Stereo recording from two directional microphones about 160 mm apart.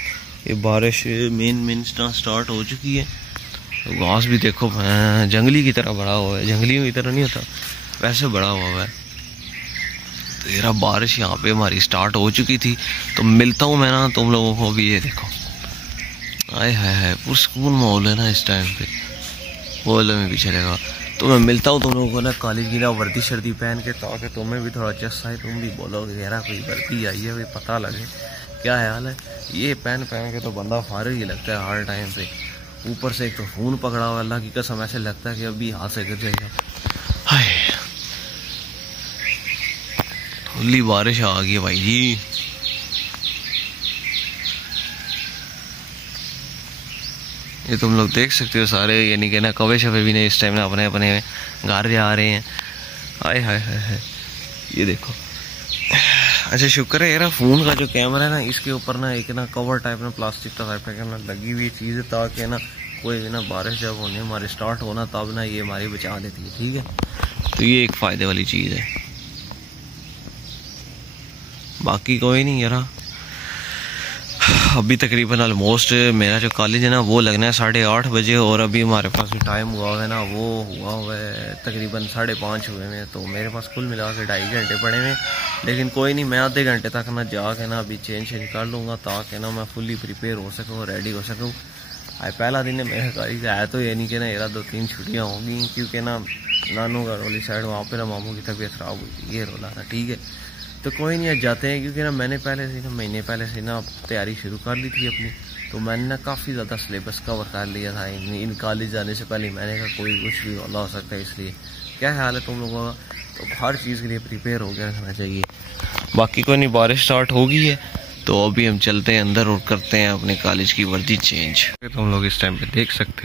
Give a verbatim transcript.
ये बारिश main main start हो चुकी है। तो घास भी देखो जंगली की तरह बड़ा हुआ है, जंगलियों की तरह नहीं होता वैसे बड़ा हुआ है। तो यार बारिश यहाँ पे हमारी स्टार्ट हो चुकी थी। तो मिलता हूँ मैं ना तुम लोगों को भी। ये देखो आए हाय हाय पुरस्कून माहौल है ना इस टाइम पे, बोल में भी चलेगा। तो मैं मिलता हूँ तुम लोगों को ना कॉलेज की ना वर्दी शर्दी पहन के, ताकि तुम्हें भी थोड़ा चस्सा है, तुम भी बोलोगे यार कोई वर्दी आई है, कोई पता लगे क्या हाल है। ये पहन पहन के तो बंदा फारिग ही लगता है हर टाइम पे। ऊपर से एक तो फ़ोन पकड़ा हुआ, अल्लाह की कसम ऐसे लगता है कि अभी हाथ से गिर जाएगा। हाय धुली बारिश आ गई भाई जी। ये तुम लोग देख सकते हो सारे, यानी कि ना कवे शवे भी नहीं इस टाइम ना अपने अपने घर जा रहे हैं। हाय हाय हाय हाय ये देखो। अच्छा शुक्र है यार फ़ोन का जो कैमरा है ना इसके ऊपर ना एक ना कवर टाइप ना प्लास्टिक का टाइप का ना लगी हुई चीज़ है, ताकि ना कोई ना बारिश जब होने हमारे स्टार्ट होना तब ना ये हमारी बचा देती है, ठीक है। तो ये एक फ़ायदे वाली चीज़ है, बाकी कोई नहीं यार। अभी तकरीबन ऑलमोस्ट मेरा जो कॉलेज है ना वो लगना है साढ़े आठ बजे, और अभी हमारे पास जो टाइम हुआ है ना वो हुआ हुआ है तकरीबन साढ़े पाँच हुए हैं। तो मेरे पास कुल मिला के ढाई घंटे पड़े हुए, लेकिन कोई नहीं, मैं आधे घंटे तक ना जाके ना अभी चेंज चेंज कर लूँगा, ताकि ना मैं फुली प्रिपेयर हो सकूँ, रेडी हो सकूँ। आज पहला दिन है मेरे कॉलेज आया, तो ये नहीं कि ना यार दो तीन छुट्टियाँ होंगी, क्योंकि ना नानू घर वाली साइड वहाँ पर ना मामू की तबीयत ख़राब हुई, ये रोला था, ठीक है। तो कोई नहीं आज जाते हैं, क्योंकि ना मैंने पहले से ना महीने पहले से ना तैयारी शुरू कर ली थी अपनी। तो मैंने ना काफ़ी ज़्यादा सिलेबस कवर कर लिया था इन, इन कॉलेज जाने से पहले। मैंने कहा कोई कुछ भी होला हो सकता है, इसलिए क्या हाल है तुम लोगों का, तो हर चीज़ के लिए प्रिपेयर हो गया रहना चाहिए। बाकी कोई नहीं, बारिश स्टार्ट हो गई है, तो अभी हम चलते हैं अंदर और करते हैं अपने कॉलेज की वर्दी चेंज। तुम लोग इस टाइम पर देख सकते हैं।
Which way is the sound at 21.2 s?
10° left (ahead or behind).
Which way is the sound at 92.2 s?
20° left (ahead or behind).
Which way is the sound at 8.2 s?
15° right (ahead or behind).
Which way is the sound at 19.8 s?
5° right (ahead or behind).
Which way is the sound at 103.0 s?
10° left (ahead or behind).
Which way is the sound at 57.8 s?
45° left (ahead or behind).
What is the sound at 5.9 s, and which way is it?
Speech, 20° left (ahead or behind).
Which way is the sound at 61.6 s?
20° left (ahead or behind).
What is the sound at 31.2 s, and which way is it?
Speech, centre (ahead or behind).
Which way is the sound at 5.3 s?
5° left (ahead or behind).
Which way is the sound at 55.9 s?
10° right (ahead or behind).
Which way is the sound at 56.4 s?
10° right (ahead or behind).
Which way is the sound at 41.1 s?
5° right (ahead or behind).